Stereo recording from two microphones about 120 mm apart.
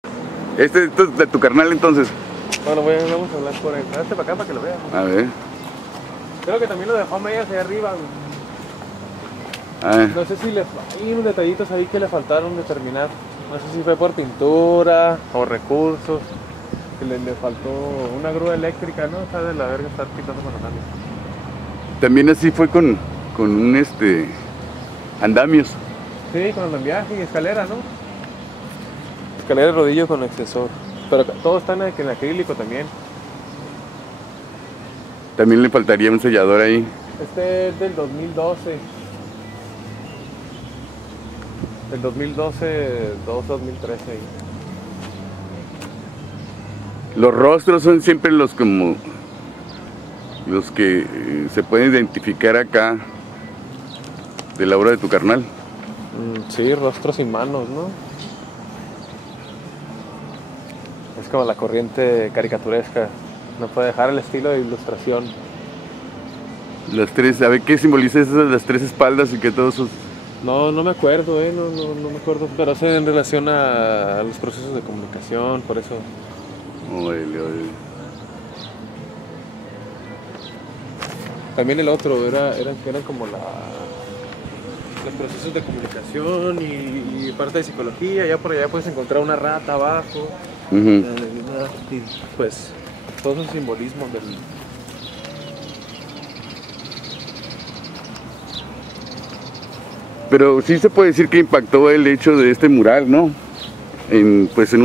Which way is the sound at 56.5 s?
40° left (ahead or behind).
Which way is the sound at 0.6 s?
15° right (ahead or behind).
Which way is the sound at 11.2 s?
40° left (ahead or behind).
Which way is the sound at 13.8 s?
40° left (ahead or behind).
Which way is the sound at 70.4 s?
60° left (ahead or behind).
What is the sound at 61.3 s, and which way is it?
Speech, 25° left (ahead or behind).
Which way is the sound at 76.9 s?
5° right (ahead or behind).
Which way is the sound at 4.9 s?
15° right (ahead or behind).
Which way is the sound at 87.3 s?
40° right (ahead or behind).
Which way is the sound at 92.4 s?
55° right (ahead or behind).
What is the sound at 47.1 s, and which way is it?
Speech, 20° right (ahead or behind).